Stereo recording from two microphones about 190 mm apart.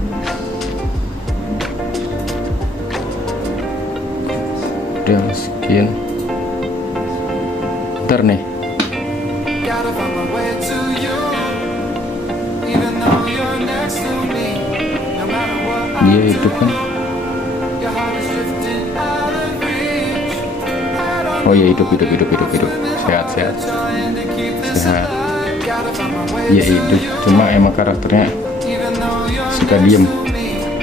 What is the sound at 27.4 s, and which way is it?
Speech, 45° left (ahead or behind).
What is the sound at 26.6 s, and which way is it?
Speech, centre (ahead or behind).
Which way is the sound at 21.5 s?
45° left (ahead or behind).